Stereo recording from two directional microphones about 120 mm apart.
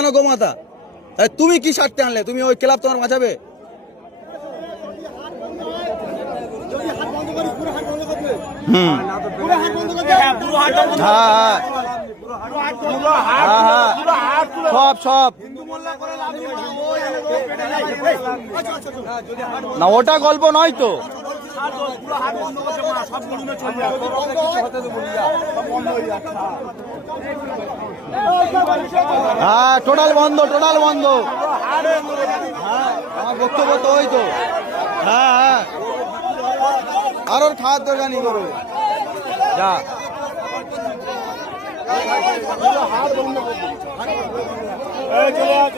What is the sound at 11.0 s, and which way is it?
A man's voice, 10° right (ahead or behind).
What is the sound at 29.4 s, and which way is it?
A man's voice, 30° right (ahead or behind).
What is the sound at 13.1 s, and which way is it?
A man's voice, 15° right (ahead or behind).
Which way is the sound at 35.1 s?
90° right.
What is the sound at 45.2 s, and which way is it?
A man's voice, 25° right (ahead or behind).